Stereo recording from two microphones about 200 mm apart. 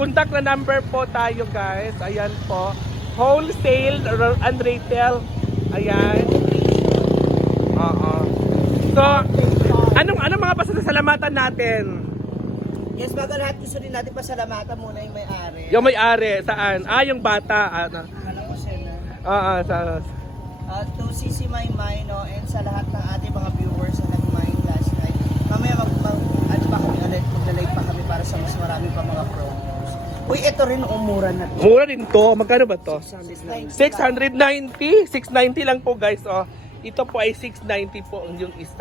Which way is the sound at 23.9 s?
15° right (ahead or behind).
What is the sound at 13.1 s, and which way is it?
Speech, 50° right (ahead or behind).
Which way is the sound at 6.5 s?
30° left (ahead or behind).